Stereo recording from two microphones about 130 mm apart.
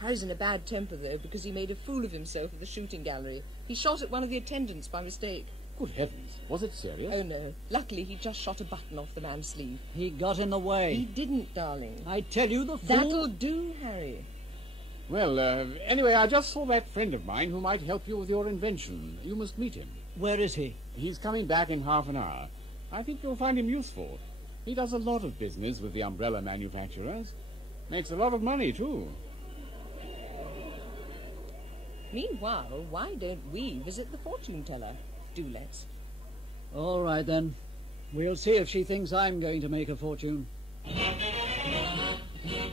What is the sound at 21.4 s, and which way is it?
Speech, 35° right (ahead or behind).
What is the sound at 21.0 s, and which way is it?
Speech, 30° right (ahead or behind).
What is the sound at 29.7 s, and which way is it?
Music, 45° right (ahead or behind).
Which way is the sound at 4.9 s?
45° right (ahead or behind).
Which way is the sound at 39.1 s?
35° right (ahead or behind).